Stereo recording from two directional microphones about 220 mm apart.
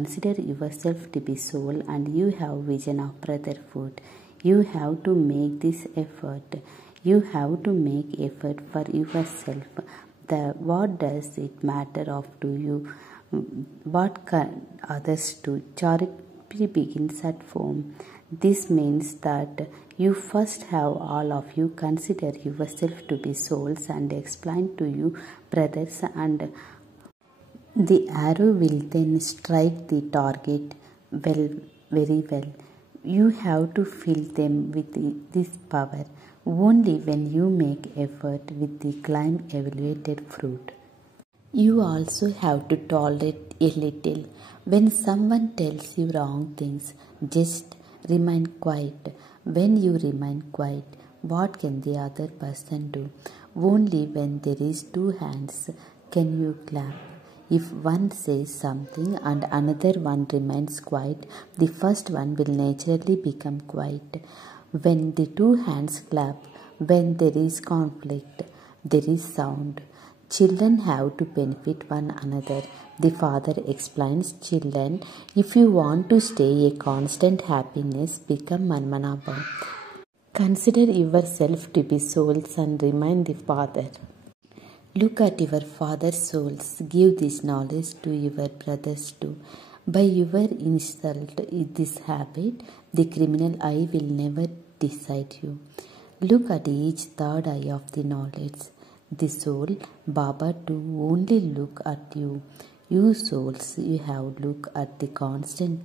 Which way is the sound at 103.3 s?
20° right (ahead or behind).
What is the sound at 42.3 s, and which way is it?
A woman's voice, 20° right (ahead or behind).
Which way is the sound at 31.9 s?
15° right (ahead or behind).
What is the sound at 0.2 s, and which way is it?
A woman's voice, 10° right (ahead or behind).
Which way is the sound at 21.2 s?
10° right (ahead or behind).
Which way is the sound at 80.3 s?
25° right (ahead or behind).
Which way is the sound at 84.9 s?
25° right (ahead or behind).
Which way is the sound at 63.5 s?
15° right (ahead or behind).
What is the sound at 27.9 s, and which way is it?
A woman's voice, 15° right (ahead or behind).